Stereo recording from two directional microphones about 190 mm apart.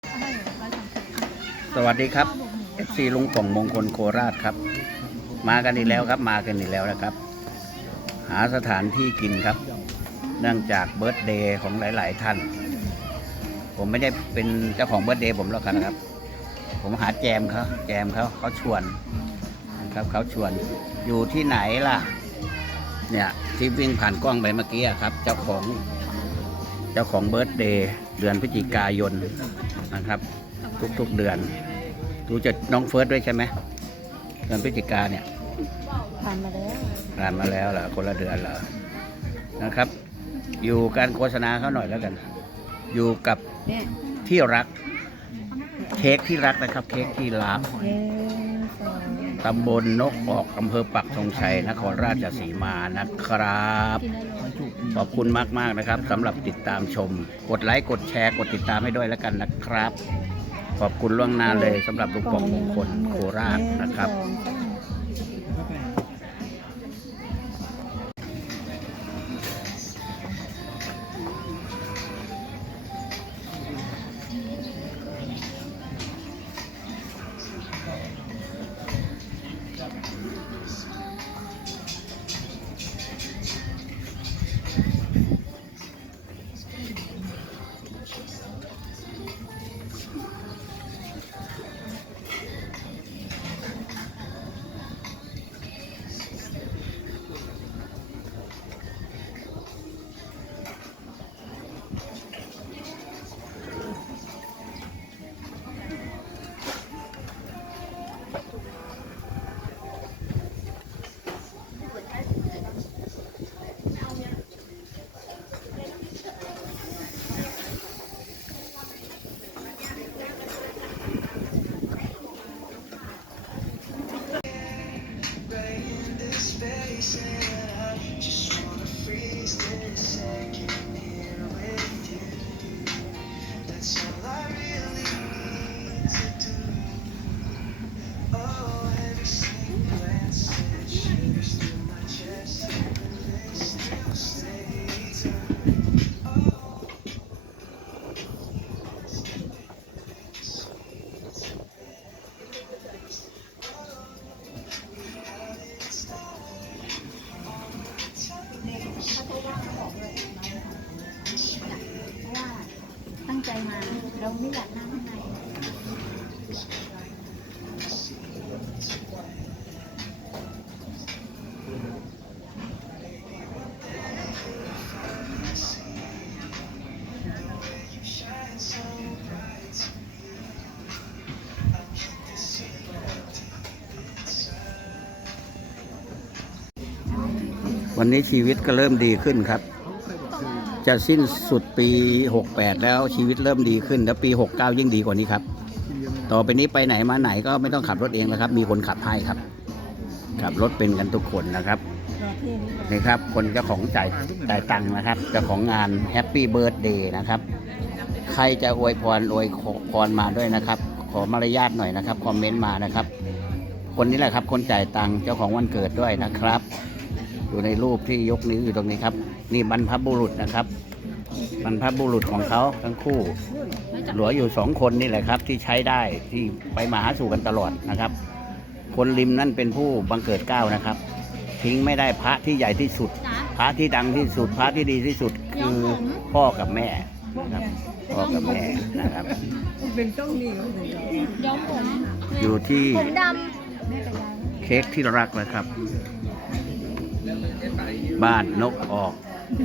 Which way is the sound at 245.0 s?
5° left (ahead or behind).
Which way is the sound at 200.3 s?
20° left (ahead or behind).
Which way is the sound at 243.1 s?
5° right (ahead or behind).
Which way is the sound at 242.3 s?
10° left (ahead or behind).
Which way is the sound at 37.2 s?
5° left (ahead or behind).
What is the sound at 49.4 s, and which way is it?
Speech, 5° left (ahead or behind).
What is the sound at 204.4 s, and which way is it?
A man's voice, 15° left (ahead or behind).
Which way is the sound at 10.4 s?
5° left (ahead or behind).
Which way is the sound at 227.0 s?
10° left (ahead or behind).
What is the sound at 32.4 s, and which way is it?
Speech, 5° left (ahead or behind).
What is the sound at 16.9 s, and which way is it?
Speech, centre (ahead or behind).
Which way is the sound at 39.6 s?
5° left (ahead or behind).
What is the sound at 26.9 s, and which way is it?
Speech, 10° left (ahead or behind).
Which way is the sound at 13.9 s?
5° left (ahead or behind).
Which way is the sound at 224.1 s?
10° left (ahead or behind).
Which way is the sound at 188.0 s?
15° left (ahead or behind).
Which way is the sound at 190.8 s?
20° left (ahead or behind).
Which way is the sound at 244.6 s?
5° right (ahead or behind).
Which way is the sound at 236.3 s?
10° left (ahead or behind).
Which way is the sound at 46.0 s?
10° left (ahead or behind).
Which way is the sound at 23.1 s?
20° left (ahead or behind).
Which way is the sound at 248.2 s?
5° left (ahead or behind).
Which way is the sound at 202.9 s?
15° left (ahead or behind).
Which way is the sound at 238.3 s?
10° left (ahead or behind).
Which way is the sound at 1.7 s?
10° left (ahead or behind).